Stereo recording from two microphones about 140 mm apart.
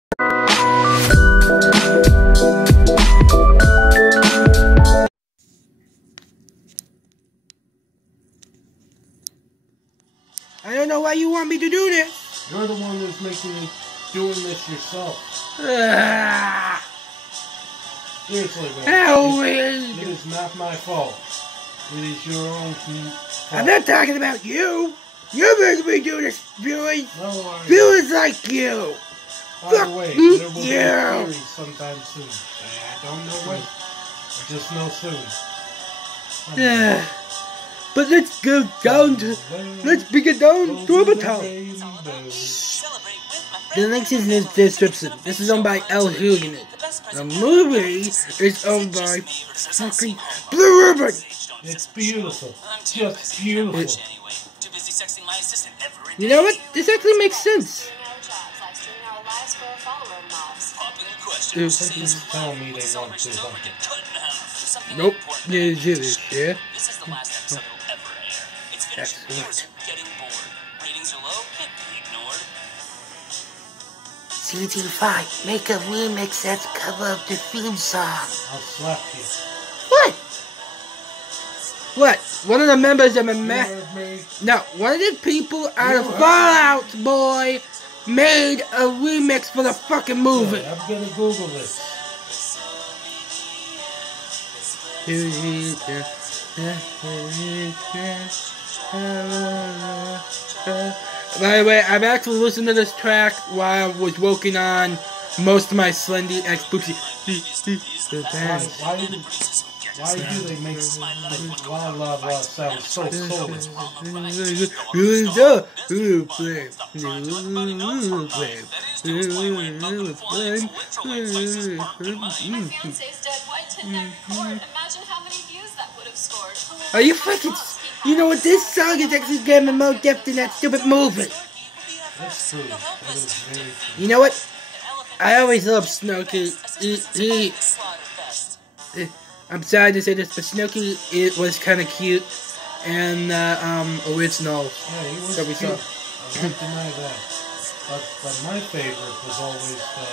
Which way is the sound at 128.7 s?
5° right (ahead or behind).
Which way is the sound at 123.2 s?
35° right (ahead or behind).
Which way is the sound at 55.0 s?
35° right (ahead or behind).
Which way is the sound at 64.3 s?
30° right (ahead or behind).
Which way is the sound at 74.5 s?
Centre (ahead or behind).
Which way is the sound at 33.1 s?
30° right (ahead or behind).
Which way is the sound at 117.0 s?
35° right (ahead or behind).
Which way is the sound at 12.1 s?
35° right (ahead or behind).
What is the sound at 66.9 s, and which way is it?
Music, 35° right (ahead or behind).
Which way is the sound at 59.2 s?
35° right (ahead or behind).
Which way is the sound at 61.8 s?
30° right (ahead or behind).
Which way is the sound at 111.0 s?
35° right (ahead or behind).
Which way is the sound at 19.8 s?
30° right (ahead or behind).